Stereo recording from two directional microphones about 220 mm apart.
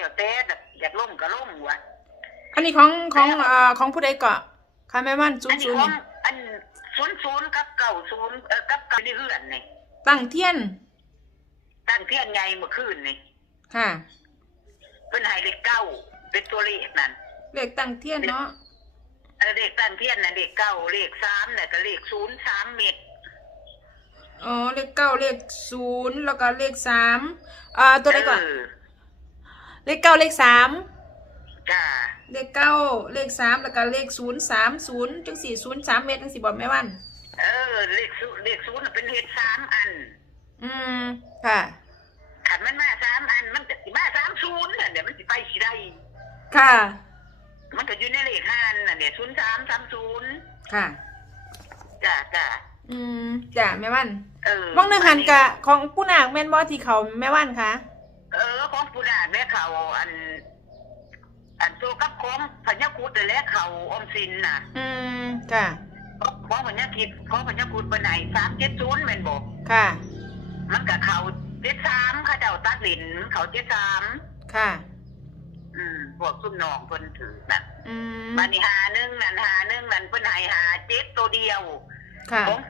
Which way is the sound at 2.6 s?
5° left (ahead or behind).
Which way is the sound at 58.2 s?
45° left (ahead or behind).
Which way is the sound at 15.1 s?
45° left (ahead or behind).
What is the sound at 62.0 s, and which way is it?
Speech, 45° left (ahead or behind).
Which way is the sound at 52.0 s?
45° left (ahead or behind).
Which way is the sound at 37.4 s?
45° left (ahead or behind).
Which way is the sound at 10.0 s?
5° left (ahead or behind).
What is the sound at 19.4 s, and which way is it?
Speech, 45° left (ahead or behind).